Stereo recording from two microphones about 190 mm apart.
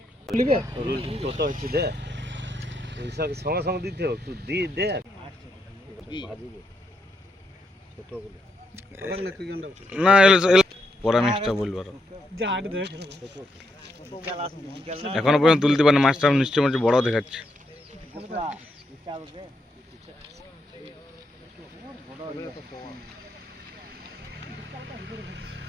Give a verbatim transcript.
লিবে রুল কত হচ্ছে দে পয়সা সঙ্গে সঙ্গে দিতে হবে তুই দি দে ছোটগুলো না পরে আমি একটা বলবো এখনো পর্যন্ত তুলতে পারে মাছটা নিশ্চয় মনে বড় দেখাচ্ছে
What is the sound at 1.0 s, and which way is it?
Speech, 30° right (ahead or behind).